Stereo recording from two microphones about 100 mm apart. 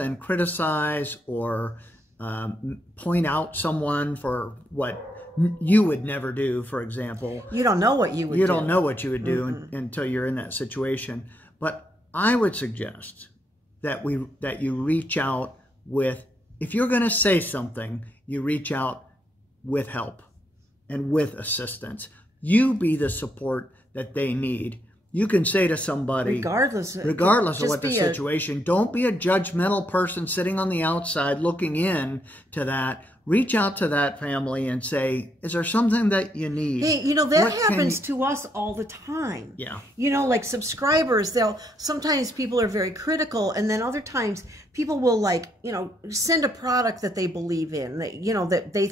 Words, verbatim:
and criticize or um, point out someone for what you would never do, for example. You don't know what you would do. You don't know what you would do mm-hmm. in, until you're in that situation. But I would suggest that we that you reach out with, if you're going to say something, you reach out with help and with assistance. You be the support that they need. You can say to somebody, regardless, regardless of what the situation, a, don't be a judgmental person sitting on the outside looking in to that. Reach out to that family and say, is there something that you need? Hey, you know, that what happens you... to us all the time. Yeah. You know, like subscribers, they'll, sometimes people are very critical, and then other times people will, like, you know, send a product that they believe in, that, you know, that they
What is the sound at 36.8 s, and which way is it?
A woman's voice, 35° right (ahead or behind).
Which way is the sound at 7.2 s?
30° right (ahead or behind).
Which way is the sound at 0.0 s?
15° left (ahead or behind).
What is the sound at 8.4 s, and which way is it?
Speech, 15° left (ahead or behind).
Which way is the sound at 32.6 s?
15° left (ahead or behind).